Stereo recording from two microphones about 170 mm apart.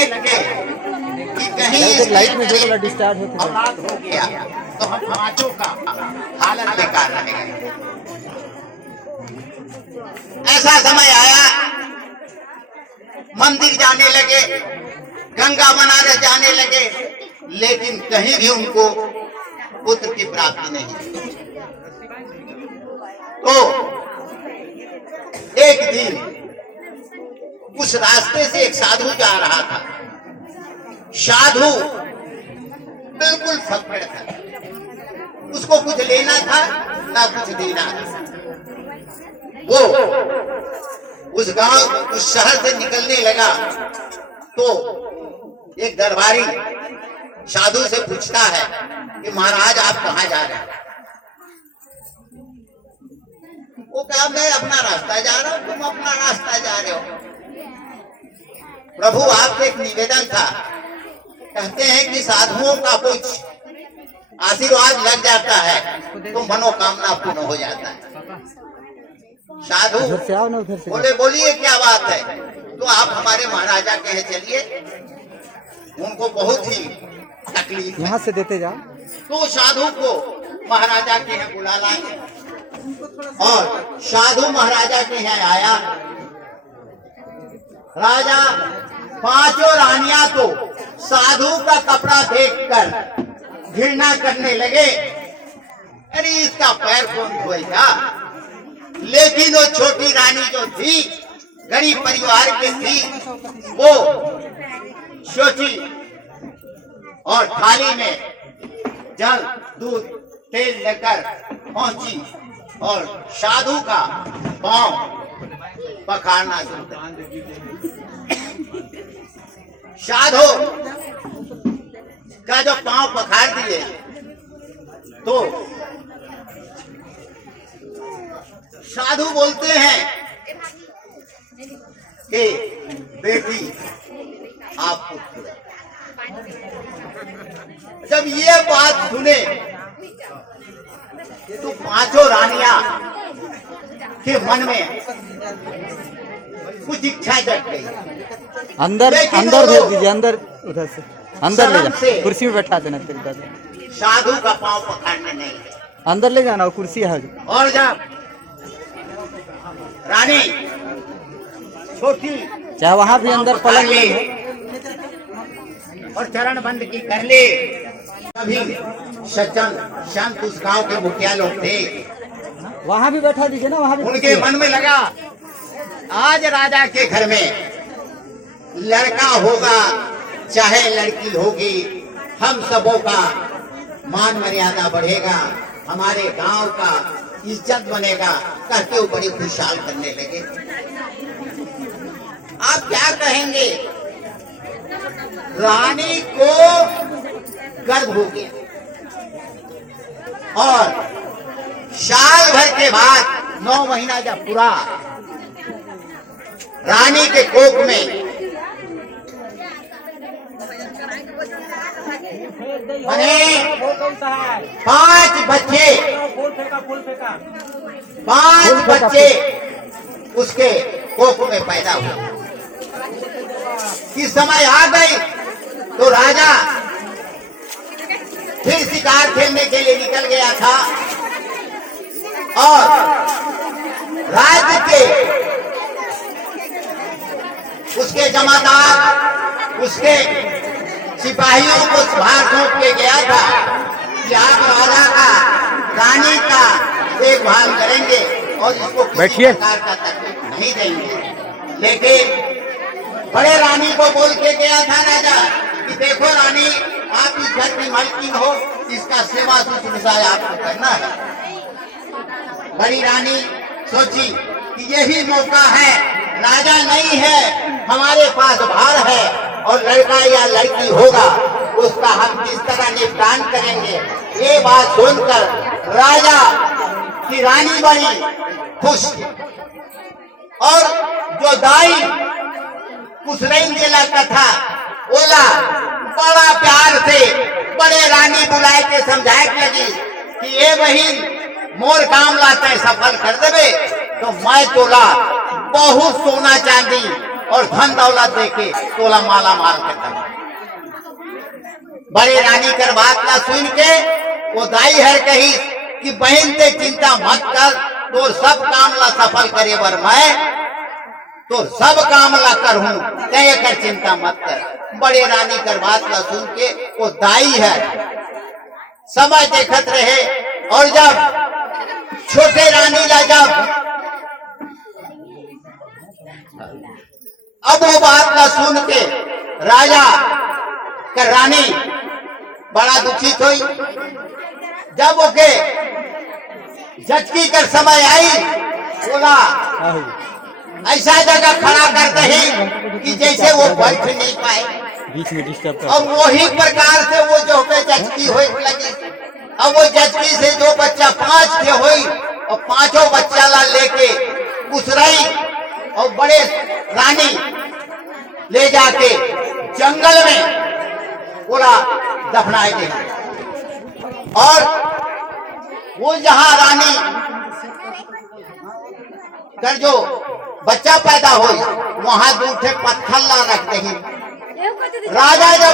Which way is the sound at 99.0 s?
25° left (ahead or behind).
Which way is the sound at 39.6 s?
25° left (ahead or behind).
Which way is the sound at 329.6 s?
Centre (ahead or behind).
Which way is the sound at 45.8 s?
20° left (ahead or behind).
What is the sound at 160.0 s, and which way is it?
A man's voice, 15° left (ahead or behind).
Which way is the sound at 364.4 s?
15° left (ahead or behind).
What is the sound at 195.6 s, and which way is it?
A man's voice, 5° left (ahead or behind).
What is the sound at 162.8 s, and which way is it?
A man's voice, 20° right (ahead or behind).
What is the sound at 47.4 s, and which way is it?
A man's voice, 20° left (ahead or behind).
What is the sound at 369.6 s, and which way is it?
A man's voice, centre (ahead or behind).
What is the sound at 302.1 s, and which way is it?
A man's voice, 5° right (ahead or behind).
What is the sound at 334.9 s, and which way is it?
A man's voice, 5° right (ahead or behind).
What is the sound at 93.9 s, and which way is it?
A man's voice, 15° right (ahead or behind).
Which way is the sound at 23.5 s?
20° left (ahead or behind).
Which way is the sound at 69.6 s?
25° left (ahead or behind).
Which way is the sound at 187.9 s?
20° left (ahead or behind).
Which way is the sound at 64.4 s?
20° left (ahead or behind).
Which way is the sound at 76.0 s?
30° left (ahead or behind).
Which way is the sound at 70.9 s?
20° left (ahead or behind).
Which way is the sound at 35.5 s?
20° left (ahead or behind).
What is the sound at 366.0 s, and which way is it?
A man's voice, centre (ahead or behind).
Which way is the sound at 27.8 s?
25° left (ahead or behind).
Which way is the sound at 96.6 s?
25° left (ahead or behind).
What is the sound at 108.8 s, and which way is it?
Music, 15° left (ahead or behind).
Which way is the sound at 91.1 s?
20° right (ahead or behind).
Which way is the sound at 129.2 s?
25° left (ahead or behind).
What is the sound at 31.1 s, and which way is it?
Speech, 30° left (ahead or behind).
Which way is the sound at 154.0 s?
15° left (ahead or behind).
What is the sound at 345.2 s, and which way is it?
Speech, 35° left (ahead or behind).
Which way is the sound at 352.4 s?
Centre (ahead or behind).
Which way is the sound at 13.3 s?
20° left (ahead or behind).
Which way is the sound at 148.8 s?
20° right (ahead or behind).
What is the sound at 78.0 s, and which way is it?
Speech, 15° right (ahead or behind).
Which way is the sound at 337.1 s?
Centre (ahead or behind).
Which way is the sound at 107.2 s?
25° left (ahead or behind).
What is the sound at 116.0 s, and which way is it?
A man's voice, 20° left (ahead or behind).